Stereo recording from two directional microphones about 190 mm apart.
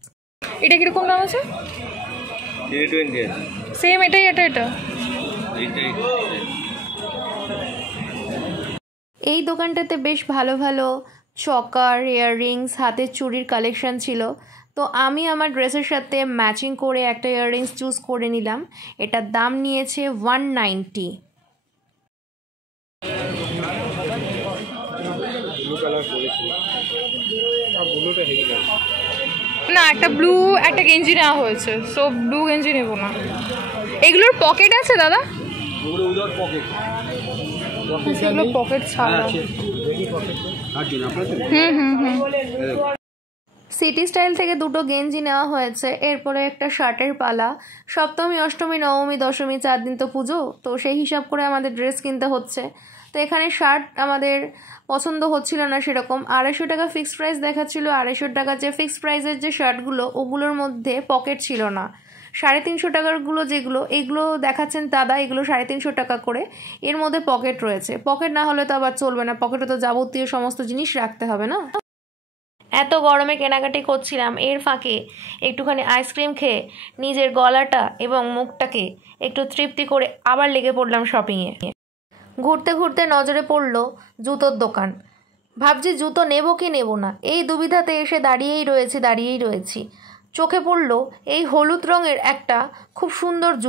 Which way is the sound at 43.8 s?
15° right (ahead or behind).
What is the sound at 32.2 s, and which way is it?
A woman's voice, 10° left (ahead or behind).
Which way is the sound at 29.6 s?
5° left (ahead or behind).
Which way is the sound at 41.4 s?
20° left (ahead or behind).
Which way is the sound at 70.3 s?
15° right (ahead or behind).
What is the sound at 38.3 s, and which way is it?
A woman's voice, 5° left (ahead or behind).